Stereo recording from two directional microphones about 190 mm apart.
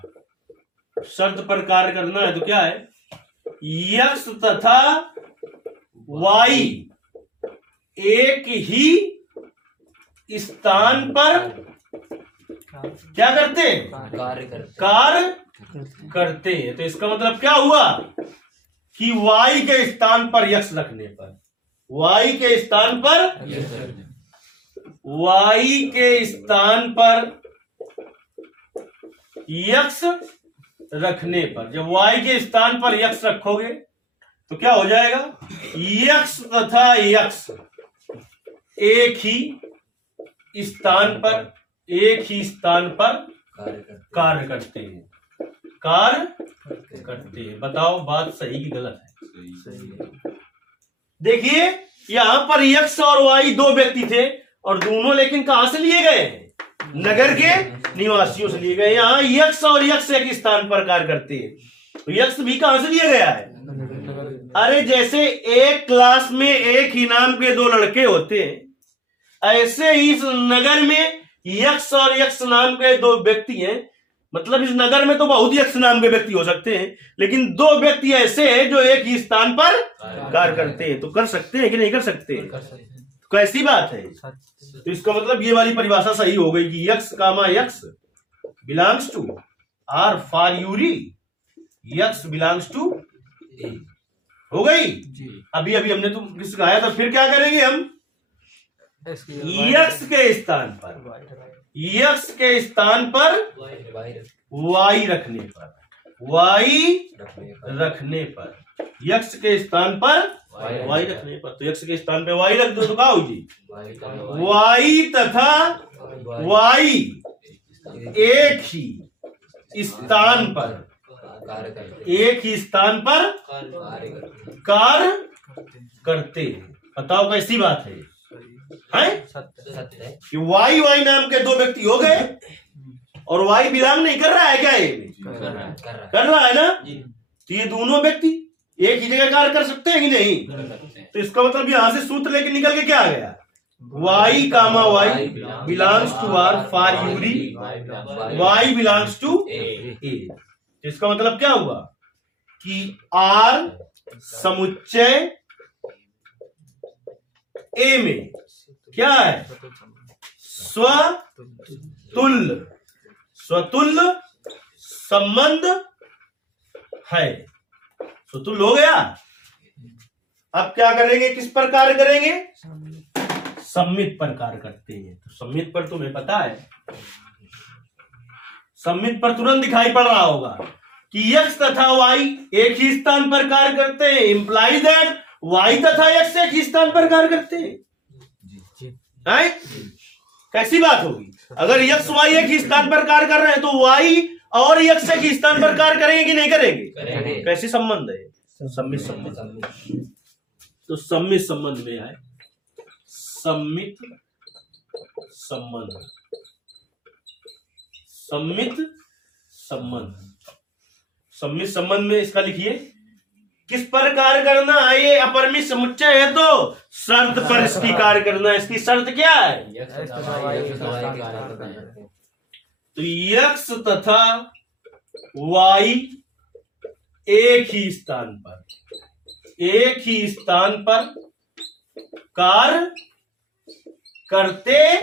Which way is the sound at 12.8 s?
20° left (ahead or behind).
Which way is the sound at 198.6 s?
50° right (ahead or behind).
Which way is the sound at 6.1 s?
15° right (ahead or behind).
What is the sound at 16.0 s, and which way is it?
Speech, 10° right (ahead or behind).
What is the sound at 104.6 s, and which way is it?
Speech, 10° right (ahead or behind).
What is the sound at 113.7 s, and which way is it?
Speech, 10° right (ahead or behind).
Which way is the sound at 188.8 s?
20° left (ahead or behind).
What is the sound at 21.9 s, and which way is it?
Speech, 15° right (ahead or behind).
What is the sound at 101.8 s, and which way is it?
Speech, 10° right (ahead or behind).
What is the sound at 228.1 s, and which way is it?
Speech, 15° right (ahead or behind).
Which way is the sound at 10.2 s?
15° right (ahead or behind).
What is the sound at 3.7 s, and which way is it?
Speech, 15° right (ahead or behind).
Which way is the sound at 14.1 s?
10° right (ahead or behind).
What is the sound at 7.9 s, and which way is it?
Speech, 15° right (ahead or behind).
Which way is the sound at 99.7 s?
15° right (ahead or behind).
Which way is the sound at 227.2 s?
15° right (ahead or behind).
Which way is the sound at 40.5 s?
10° right (ahead or behind).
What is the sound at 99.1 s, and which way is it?
Speech, 20° left (ahead or behind).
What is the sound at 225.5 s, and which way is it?
Speech, 15° right (ahead or behind).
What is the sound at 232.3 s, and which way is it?
Speech, 10° right (ahead or behind).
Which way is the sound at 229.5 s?
15° right (ahead or behind).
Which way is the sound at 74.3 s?
5° left (ahead or behind).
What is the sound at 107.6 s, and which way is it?
Speech, 10° right (ahead or behind).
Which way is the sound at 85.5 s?
10° right (ahead or behind).